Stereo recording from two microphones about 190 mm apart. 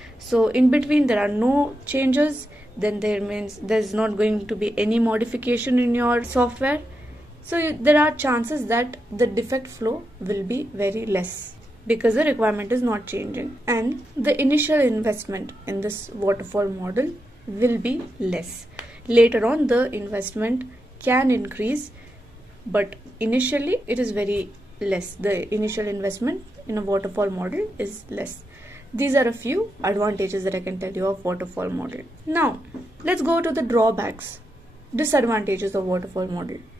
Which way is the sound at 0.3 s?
5° right (ahead or behind).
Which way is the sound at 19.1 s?
5° right (ahead or behind).